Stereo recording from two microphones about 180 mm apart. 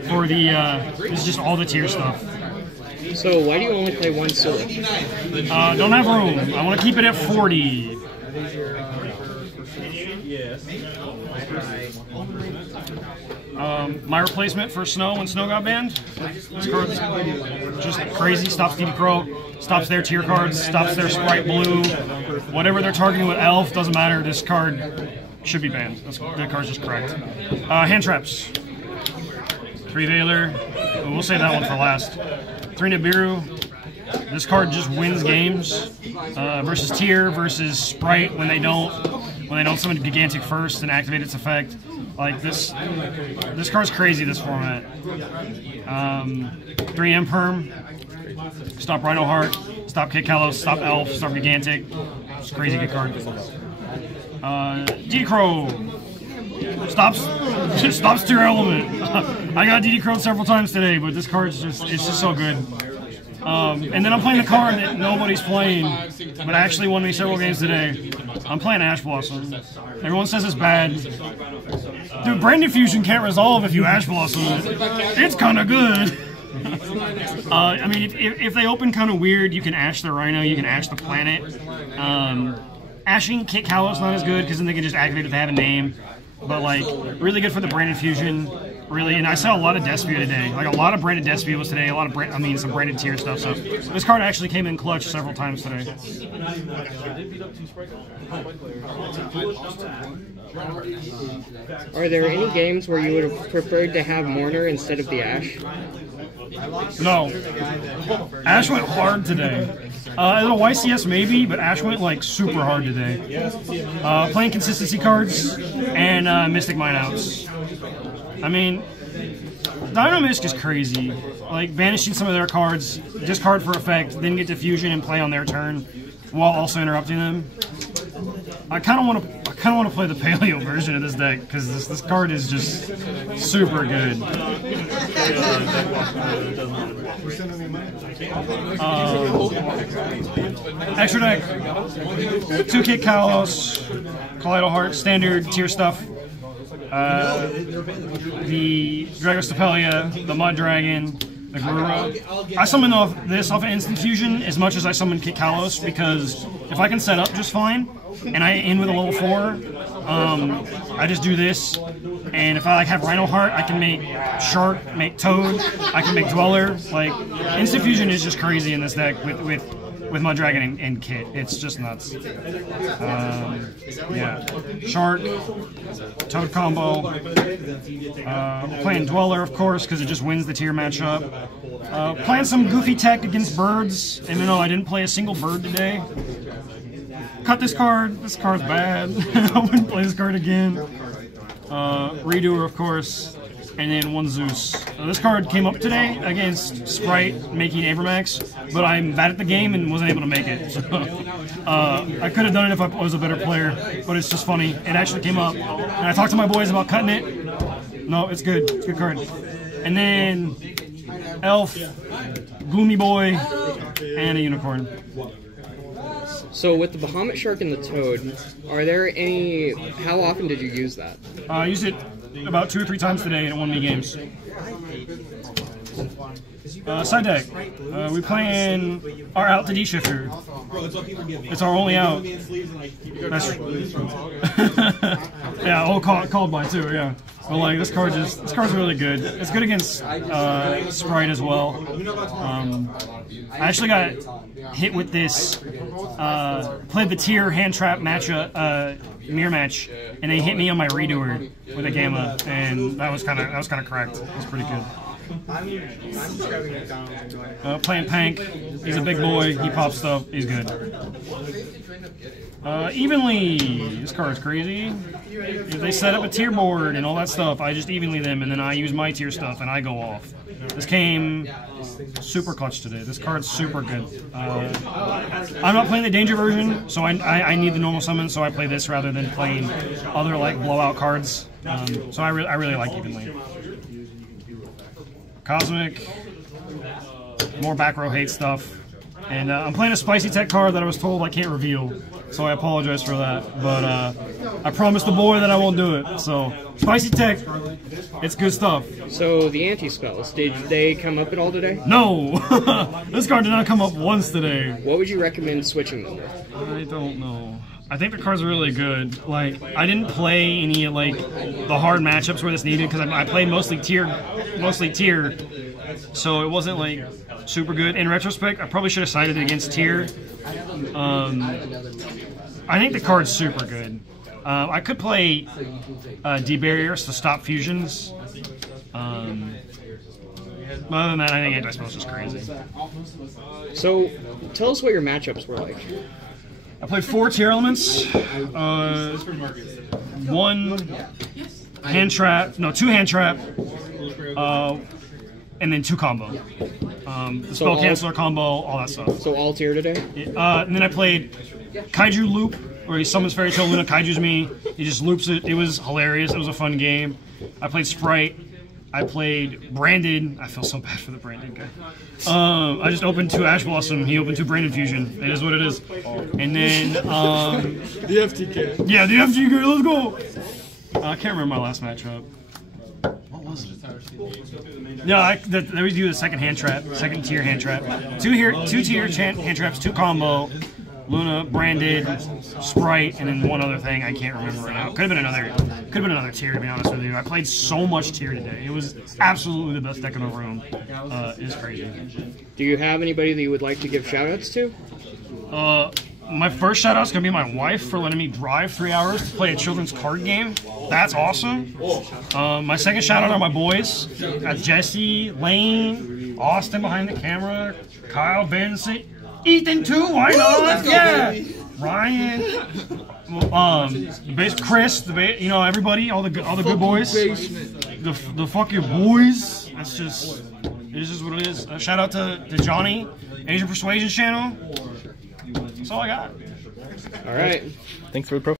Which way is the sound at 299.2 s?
60° right (ahead or behind).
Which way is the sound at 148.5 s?
5° right (ahead or behind).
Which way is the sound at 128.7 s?
5° right (ahead or behind).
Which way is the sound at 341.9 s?
5° right (ahead or behind).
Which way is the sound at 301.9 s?
Centre (ahead or behind).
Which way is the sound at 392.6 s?
55° right (ahead or behind).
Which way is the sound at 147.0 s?
5° right (ahead or behind).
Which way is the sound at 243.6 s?
10° right (ahead or behind).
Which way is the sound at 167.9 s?
5° right (ahead or behind).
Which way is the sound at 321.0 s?
5° right (ahead or behind).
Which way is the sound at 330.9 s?
10° right (ahead or behind).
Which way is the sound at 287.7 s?
10° right (ahead or behind).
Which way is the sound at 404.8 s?
10° right (ahead or behind).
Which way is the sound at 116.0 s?
5° right (ahead or behind).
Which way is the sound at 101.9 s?
55° right (ahead or behind).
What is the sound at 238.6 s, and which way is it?
Speech, 5° right (ahead or behind).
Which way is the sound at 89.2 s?
Centre (ahead or behind).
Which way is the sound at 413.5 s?
5° right (ahead or behind).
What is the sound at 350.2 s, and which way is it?
A man's voice, 5° right (ahead or behind).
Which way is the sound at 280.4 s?
10° right (ahead or behind).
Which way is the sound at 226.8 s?
10° right (ahead or behind).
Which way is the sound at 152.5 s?
10° right (ahead or behind).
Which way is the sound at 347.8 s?
5° right (ahead or behind).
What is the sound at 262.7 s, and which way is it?
Speech, 5° right (ahead or behind).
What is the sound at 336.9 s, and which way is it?
A man's voice, 15° right (ahead or behind).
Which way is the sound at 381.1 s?
5° right (ahead or behind).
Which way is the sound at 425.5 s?
5° right (ahead or behind).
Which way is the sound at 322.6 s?
10° right (ahead or behind).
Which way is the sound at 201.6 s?
Centre (ahead or behind).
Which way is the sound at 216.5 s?
60° right (ahead or behind).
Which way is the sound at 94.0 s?
10° right (ahead or behind).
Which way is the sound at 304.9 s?
60° right (ahead or behind).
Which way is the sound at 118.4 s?
5° right (ahead or behind).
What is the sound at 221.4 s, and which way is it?
A man's voice, 5° right (ahead or behind).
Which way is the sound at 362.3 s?
5° right (ahead or behind).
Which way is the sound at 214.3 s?
Centre (ahead or behind).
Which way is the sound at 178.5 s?
Centre (ahead or behind).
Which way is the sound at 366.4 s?
5° left (ahead or behind).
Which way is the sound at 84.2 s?
Centre (ahead or behind).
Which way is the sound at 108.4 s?
5° right (ahead or behind).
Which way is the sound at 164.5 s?
10° right (ahead or behind).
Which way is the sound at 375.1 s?
10° right (ahead or behind).